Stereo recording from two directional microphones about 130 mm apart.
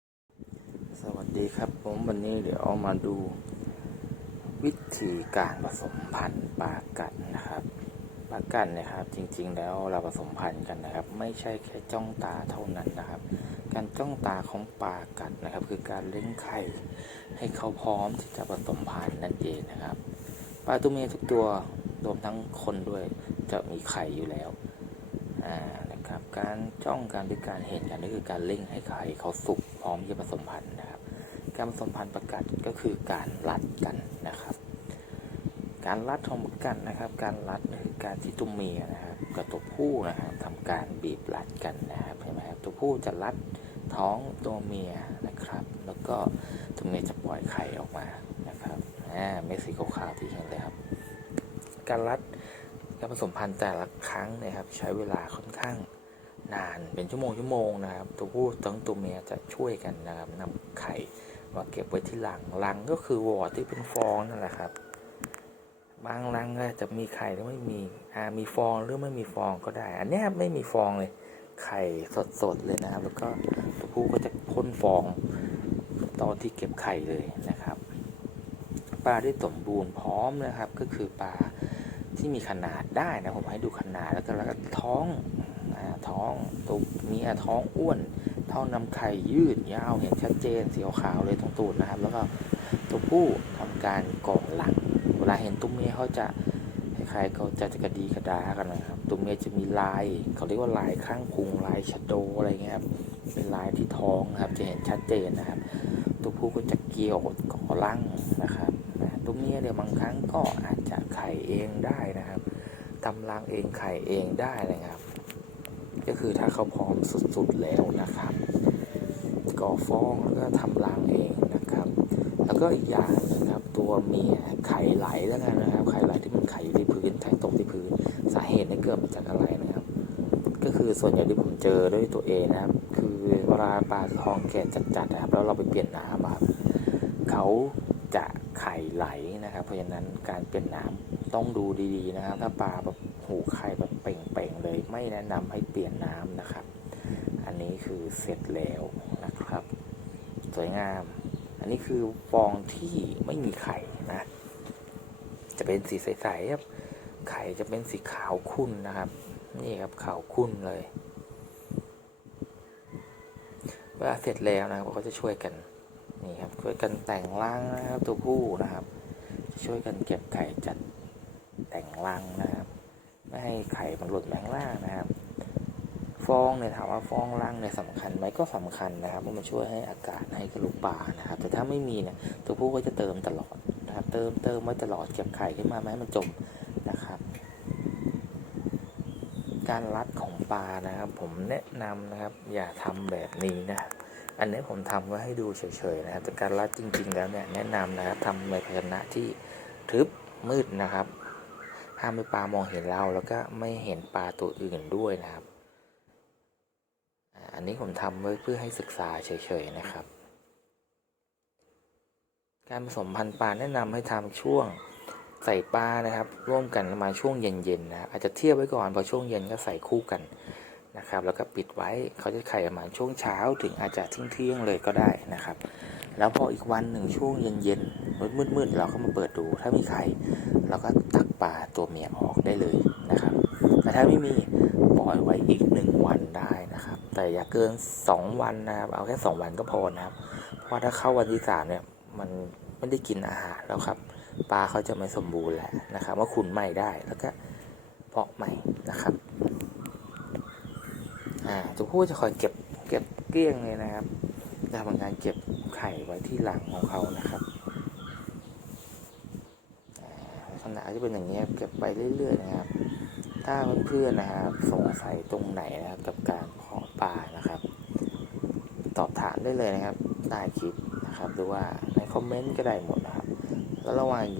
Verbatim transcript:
สวัสดีครับผมวันนี้เดี๋ยวเอามาดูวิธีการผสมพันธุ์ปลากัดนะครับปลากัดนะครับจริงๆแล้วเราผสมพันธุ์กันนะครับไม่ใช่แค่จ้องตาเท่านั้นนะครับการจ้องตาของปลากัดนะครับคือการเลี้ยงไข่ให้เขาพร้อมที่จะผสมพันธุ์นั่นเองนะครับปลาตัวเมียทุกตัวรวมทั้งคนด้วยจะมีไข่อยู่แล้วอ่านะครับการจ้องการเป็นการเห็นกันก็คือการเร่งให้ไข่เขาสุกพร้อมที่จะผสมพันธุ์นะครับการผสมพันธุ์ปลากัดก็คือการรัดกันนะครับการรัดของปลากัดนะครับการรัดคือการที่ตัวเมียนะครับกับตัวผู้นะครับทำการบีบรัดกันนะครับเห็นไหมครับตัวผู้จะรัดท้องตัวเมียนะครับแล้วก็ตัวเมียจะปล่อยไข่ออกมานะครับอ่าเม็ดสีขาวๆที่เห็นเลยครับการรัดการผสมพันธุ์แต่ละครั้งนะครับใช้เวลาค่อนข้างนานเป็นชั่วโมงชั่วโมงนะครับตัวผู้ทั้งตัวเมียจะช่วยกันนะครับนำไข่มาเก็บไว้ที่รังรังก็คือวอร์ดที่เป็นฟองนั่นแหละครับบางรังก็จะมีไข่หรือไม่มีอ่ามีฟองหรือไม่มีฟองก็ได้อันนี้ไม่มีฟองเลยไข่สดๆเลยนะครับแล้วก็ตัวผู้ก็จะพ่นฟองตอนที่เก็บไข่เลยนะครับปลาที่สมบูรณ์พร้อมนะครับก็คือปลาที่มีขนาดได้นะผมให้ดูขนาดแล้วก็แล้วก็ท้องอ่าท้องตัวมีท้องอ้วนท้องนำไข่ยืดยาวเห็นชัดเจนสีขาวเลยตรงตูดนะครับแล้วก็ตัวผู้ทำการก่อหลังเวลาเห็นตัวเมียเขาจะคล้ายๆเขาจะกระดีกระดากันนะครับตัวเมียจะมีลายเขาเรียกว่าลายข้างพุงลายชะโดอะไรเงี้ยครับเป็นลายที่ท้องครับจะเห็นชัดเจนนะครับตัวผู้ก็จะเกี่ยวก่อหลังนะครับตัวเมียเดี๋ยวบางครั้งก็อาจจะไข่เองได้นะครับทำรังเองไข่เองได้นะครับก็คือถ้าเขาพร้อมสุดๆแล้วนะครับก่อฟองแล้วก็ทำรังเองนะครับแล้วก็อีกอย่างนะครับตัวเมียไข่ไหลแล้วกันนะครับไข่ไหลที่มันไข่อยู่ที่พื้นไข่ตกที่พื้นสาเหตุเกิดมาจากอะไรนะครับก็คือส่วนใหญ่ที่ผมเจอด้วยตัวเองนะครับคือเวลาปลาทองแก่จัดๆนะครับแล้วเราไปเปลี่ยนน้ำครับเขาจะไข่ไหลนะครับเพราะฉะนั้นการเปลี่ยนน้ำต้องดูดีๆนะครับถ้าปลาแบบหูไข่แบบเป่งๆเลยไม่แนะนำให้เปลี่ยนน้ำนะครับอันนี้คือเสร็จแล้วนะครับสวยงามอันนี้คือฟองที่ไม่มีไข่นะจะเป็นสีใสๆครับไข่จะเป็นสีขาวขุ่นนะครับนี่ครับขาวขุ่นเลยเวลาเสร็จแล้วนะครับเขาจะช่วยกันนี่ครับช่วยกันแต่งรังนะครับตัวผู้นะครับช่วยกันเก็บไข่จัดแต่งรังนะครับไม่ให้ไข่มันหล่นแมงล่างนะครับฟองเนี่ยถามว่าฟองรังเนี่ยสำคัญไหมก็สำคัญนะครับเพราะมันช่วยให้อากาศให้กับลูกปลานะครับแต่ถ้าไม่มีเนี่ยตัวผู้ก็จะเติมตลอดนะครับเติมเติมไว้ตลอดเก็บไข่ขึ้นมาไม่ให้มันจมนะครับการรัดของปลานะครับผมแนะนำนะครับอย่าทำแบบนี้นะอันนี้ผมทำไว้ให้ดูเฉยๆนะครับแต่การรัดจริงๆแล้วเนี่ยแนะนำนะครับทำในภาชนะที่ทึบมืดนะครับห้ามให้ปลามองเห็นเราแล้วก็ไม่เห็นปลาตัวอื่นด้วยนะครับอันนี้ผมทำไว้เพื่อให้ศึกษาเฉยๆนะครับการผสมพันธุ์ปลาแนะนำให้ทำช่วงใส่ปลานะครับร่วมกันมาช่วงเย็นๆนะอาจจะเทียบไว้ก่อนพอช่วงเย็นก็ใส่คู่กันนะครับแล้วก็ปิดไว้เขาจะไข่ประมาณช่วงเช้าถึงอาจจะเที่ยงๆเลยก็ได้นะครับแล้วพออีกวันหนึ่งช่วงเย็นๆมืดๆเราก็มาเปิดดูถ้ามีไข่เราก็ตักปลาตัวเมียออกได้เลยนะครับแต่ถ้าไม่มีปล่อยไว้อีกหนึ่งวันได้นะครับแต่อย่าเกินสองวันนะครับเอาแค่สองวันก็พอนะครับเพราะถ้าเข้าวันที่สามเนี่ยมันไม่ได้กินอาหารแล้วครับปลาเขาจะไม่สมบูรณ์แล้วนะครับว่าขุนใหม่ได้แล้วก็เพาะใหม่นะครับอ่าตัวผู้จะคอยเก็บเก็บเกลี้ยงเลยนะครับจะทำการเก็บไข่ไว้ที่หลังของเขานะครับลักษณะจะเป็นอย่างนี้เก็บไปเรื่อยๆนะครับถ้าเพื่อนๆนะครับสงสัยตรงไหนนะครับกับการเพาะปลานะครับตอบถามได้เลยนะครับใต้คลิปนะครับหรือว่าในคอมเมนต์ก็ได้หมดนะครับแล้วระหว่าง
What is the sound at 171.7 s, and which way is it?
Speech, 15° left (ahead or behind).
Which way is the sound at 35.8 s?
15° left (ahead or behind).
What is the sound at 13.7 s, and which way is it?
Speech, 15° left (ahead or behind).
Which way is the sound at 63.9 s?
15° left (ahead or behind).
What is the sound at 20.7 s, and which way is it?
Speech, 10° left (ahead or behind).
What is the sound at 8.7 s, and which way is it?
Speech, 15° left (ahead or behind).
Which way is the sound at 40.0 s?
15° left (ahead or behind).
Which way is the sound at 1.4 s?
15° left (ahead or behind).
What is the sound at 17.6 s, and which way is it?
Speech, 5° left (ahead or behind).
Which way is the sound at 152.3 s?
15° left (ahead or behind).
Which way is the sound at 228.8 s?
15° left (ahead or behind).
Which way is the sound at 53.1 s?
10° right (ahead or behind).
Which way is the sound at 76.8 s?
10° left (ahead or behind).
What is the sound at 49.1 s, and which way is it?
Speech, 10° left (ahead or behind).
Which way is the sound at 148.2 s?
15° left (ahead or behind).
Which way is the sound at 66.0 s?
15° left (ahead or behind).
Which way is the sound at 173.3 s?
15° left (ahead or behind).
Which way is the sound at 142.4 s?
15° left (ahead or behind).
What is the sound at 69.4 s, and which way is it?
Speech, 15° left (ahead or behind).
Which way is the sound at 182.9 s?
10° left (ahead or behind).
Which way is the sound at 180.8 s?
20° left (ahead or behind).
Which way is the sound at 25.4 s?
15° left (ahead or behind).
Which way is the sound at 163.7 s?
10° left (ahead or behind).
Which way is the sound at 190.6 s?
Centre (ahead or behind).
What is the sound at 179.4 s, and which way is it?
Speech, 35° right (ahead or behind).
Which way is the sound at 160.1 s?
Centre (ahead or behind).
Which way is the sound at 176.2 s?
15° left (ahead or behind).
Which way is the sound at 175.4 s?
15° left (ahead or behind).